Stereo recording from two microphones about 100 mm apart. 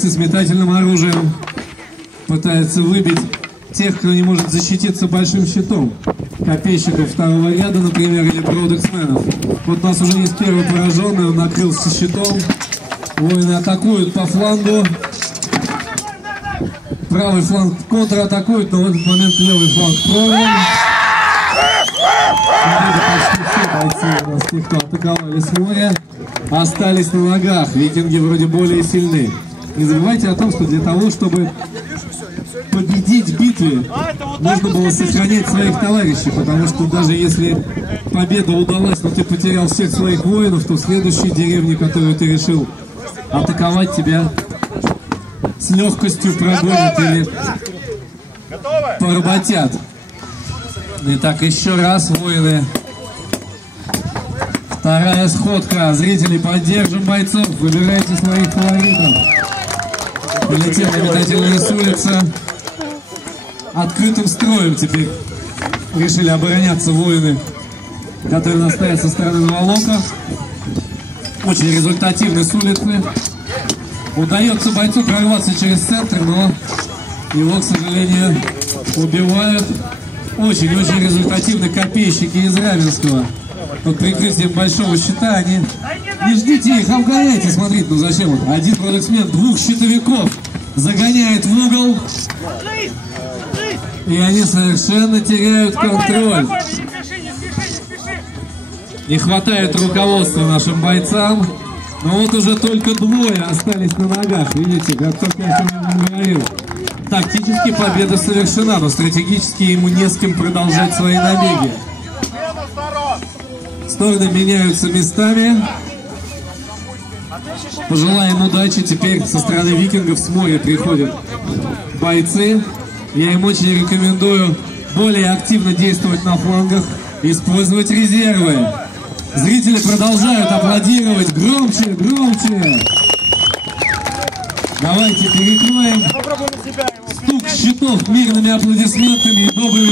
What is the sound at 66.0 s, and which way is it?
Speech, 30° left (ahead or behind).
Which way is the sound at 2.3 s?
30° left (ahead or behind).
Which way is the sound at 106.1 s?
20° left (ahead or behind).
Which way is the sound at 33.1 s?
30° left (ahead or behind).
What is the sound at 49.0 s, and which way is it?
Speech, 30° left (ahead or behind).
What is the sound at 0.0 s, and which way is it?
A man's voice, 30° left (ahead or behind).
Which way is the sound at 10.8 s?
25° left (ahead or behind).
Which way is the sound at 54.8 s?
30° left (ahead or behind).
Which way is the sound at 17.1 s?
30° left (ahead or behind).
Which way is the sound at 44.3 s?
10° right (ahead or behind).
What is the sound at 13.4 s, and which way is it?
A man's voice, 25° left (ahead or behind).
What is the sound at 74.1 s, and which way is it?
A man's voice, 25° left (ahead or behind).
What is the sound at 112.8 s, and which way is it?
Vehicle, 10° right (ahead or behind).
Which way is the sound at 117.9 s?
30° left (ahead or behind).